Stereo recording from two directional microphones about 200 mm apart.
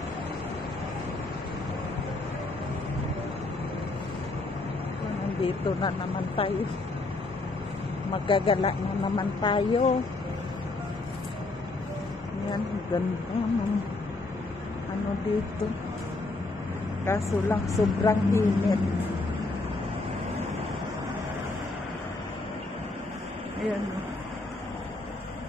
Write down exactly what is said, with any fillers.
Nandito na naman tayo. Magagala na naman tayo. Yan, ganda ng ano dito. Kaso lang sobrang init. Ayan.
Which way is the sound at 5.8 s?
25° left (ahead or behind).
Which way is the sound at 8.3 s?
25° left (ahead or behind).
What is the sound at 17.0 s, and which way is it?
Speech, 10° left (ahead or behind).